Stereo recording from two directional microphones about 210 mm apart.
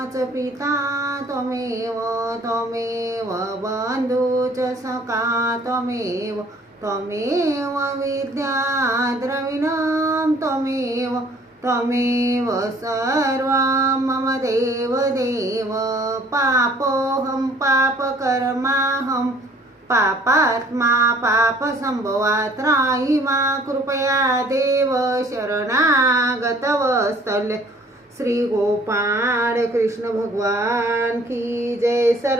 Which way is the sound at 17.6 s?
15° right (ahead or behind).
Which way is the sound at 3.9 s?
15° right (ahead or behind).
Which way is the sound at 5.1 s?
15° right (ahead or behind).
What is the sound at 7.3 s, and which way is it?
Mantra, 15° right (ahead or behind).